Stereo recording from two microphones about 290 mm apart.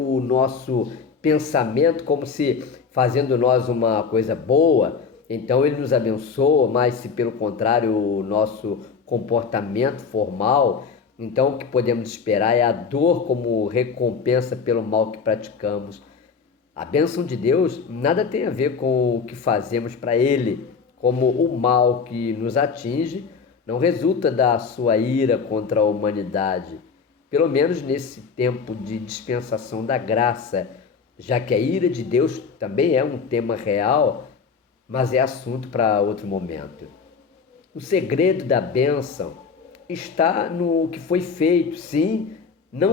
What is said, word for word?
o nosso pensamento como se fazendo nós uma coisa boa, então ele nos abençoa, mas se pelo contrário o nosso comportamento formal, então o que podemos esperar é a dor como recompensa pelo mal que praticamos. A bênção de Deus nada tem a ver com o que fazemos para Ele, como o mal que nos atinge não resulta da sua ira contra a humanidade, pelo menos nesse tempo de dispensação da graça, já que a ira de Deus também é um tema real, mas é assunto para outro momento. O segredo da bênção está no que foi feito, sim,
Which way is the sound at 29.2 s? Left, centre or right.
Left.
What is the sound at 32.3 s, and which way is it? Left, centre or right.
Speech, left.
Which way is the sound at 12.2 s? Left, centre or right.
Left.